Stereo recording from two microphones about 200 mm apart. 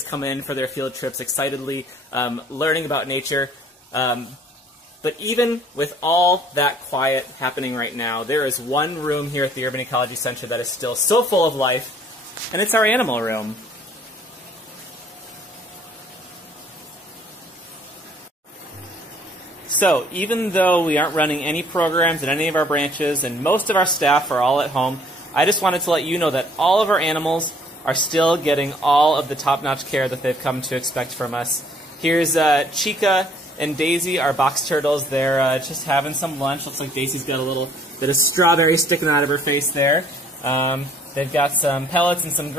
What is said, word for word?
come in for their field trips excitedly, um, learning about nature. Um, but even with all that quiet happening right now, there is one room here at the Urban Ecology Center that is still so full of life, and it's our animal room. So, even though we aren't running any programs in any of our branches, and most of our staff are all at home, I just wanted to let you know that all of our animals are still getting all of the top-notch care that they've come to expect from us. Here's uh, Chica and Daisy, our box turtles. They're uh, just having some lunch. Looks like Daisy's got a little bit of strawberry sticking out of her face there. Um, they've got some pellets and some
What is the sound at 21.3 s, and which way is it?
Speech, 5° left (ahead or behind).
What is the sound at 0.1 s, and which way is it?
Speech, 15° left (ahead or behind).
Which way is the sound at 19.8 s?
5° left (ahead or behind).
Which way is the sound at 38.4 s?
15° left (ahead or behind).